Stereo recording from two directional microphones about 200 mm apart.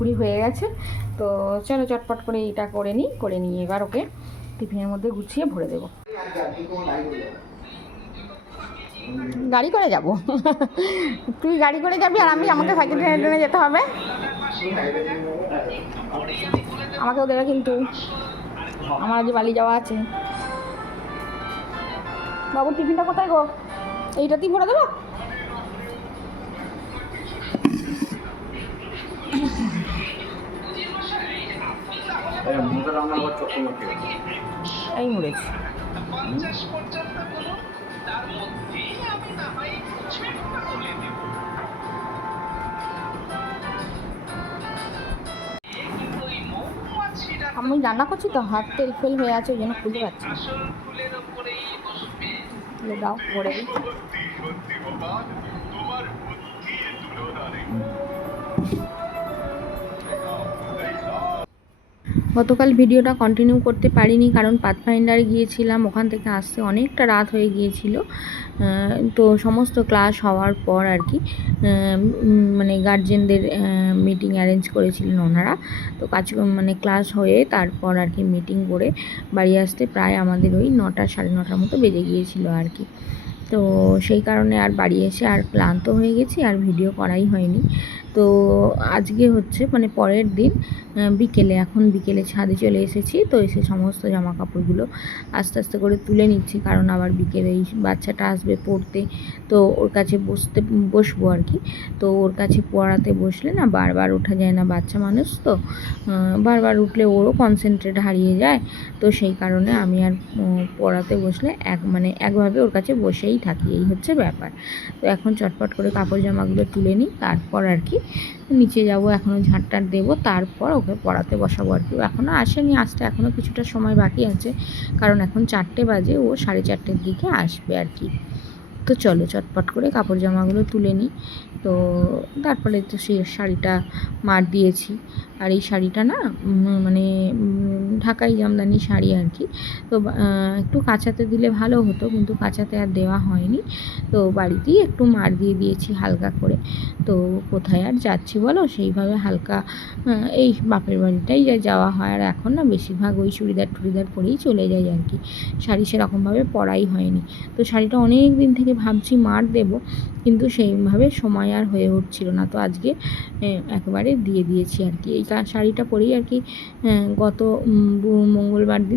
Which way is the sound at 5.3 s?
5° left (ahead or behind).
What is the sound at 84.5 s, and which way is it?
Speech, 20° left (ahead or behind).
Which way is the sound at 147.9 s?
15° left (ahead or behind).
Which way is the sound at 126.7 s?
15° left (ahead or behind).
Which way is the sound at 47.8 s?
15° left (ahead or behind).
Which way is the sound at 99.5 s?
20° left (ahead or behind).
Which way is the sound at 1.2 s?
10° left (ahead or behind).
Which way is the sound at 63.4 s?
20° left (ahead or behind).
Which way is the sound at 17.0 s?
15° left (ahead or behind).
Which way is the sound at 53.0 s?
5° left (ahead or behind).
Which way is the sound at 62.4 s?
20° left (ahead or behind).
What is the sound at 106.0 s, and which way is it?
A woman's voice, 15° left (ahead or behind).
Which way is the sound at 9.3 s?
30° left (ahead or behind).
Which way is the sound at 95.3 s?
20° left (ahead or behind).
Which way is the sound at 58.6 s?
5° left (ahead or behind).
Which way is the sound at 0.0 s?
15° left (ahead or behind).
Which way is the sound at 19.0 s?
20° left (ahead or behind).